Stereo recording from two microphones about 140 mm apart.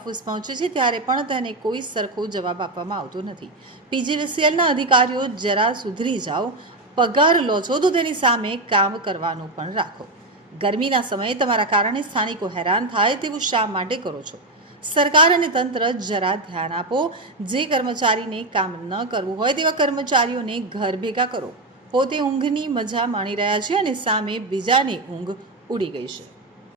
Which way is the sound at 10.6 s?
40° right (ahead or behind).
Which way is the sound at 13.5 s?
35° right (ahead or behind).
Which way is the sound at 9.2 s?
50° right (ahead or behind).